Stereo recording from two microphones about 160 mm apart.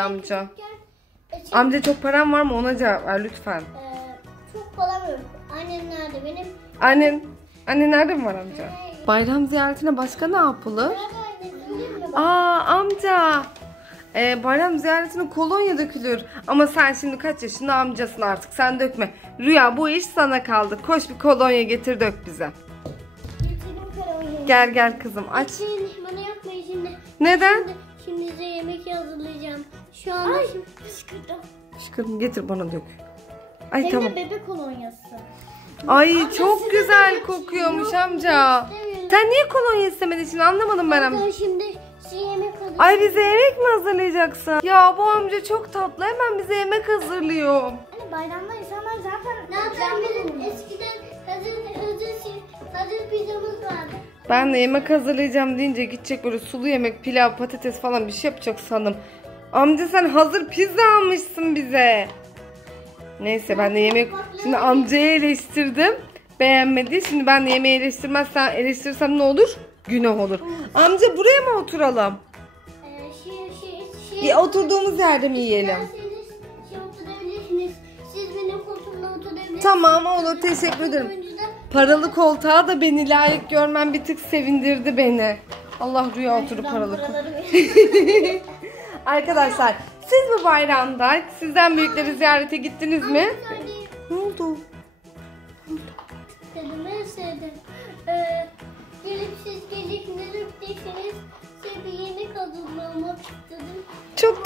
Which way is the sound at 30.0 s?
40° right (ahead or behind).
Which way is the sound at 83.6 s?
20° right (ahead or behind).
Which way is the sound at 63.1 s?
10° right (ahead or behind).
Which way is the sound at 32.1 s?
15° right (ahead or behind).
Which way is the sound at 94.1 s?
15° right (ahead or behind).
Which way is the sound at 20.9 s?
10° right (ahead or behind).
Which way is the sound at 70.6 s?
45° right (ahead or behind).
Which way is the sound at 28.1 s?
40° right (ahead or behind).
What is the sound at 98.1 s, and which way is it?
A woman's voice, 15° right (ahead or behind).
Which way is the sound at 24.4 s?
10° right (ahead or behind).